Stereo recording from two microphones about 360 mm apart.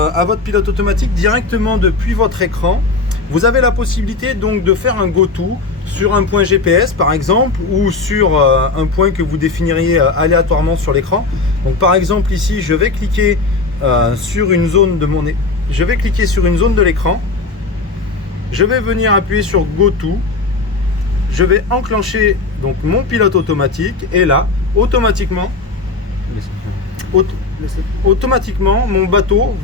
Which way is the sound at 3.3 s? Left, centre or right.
Right.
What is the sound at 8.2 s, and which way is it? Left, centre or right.
A man's voice, right.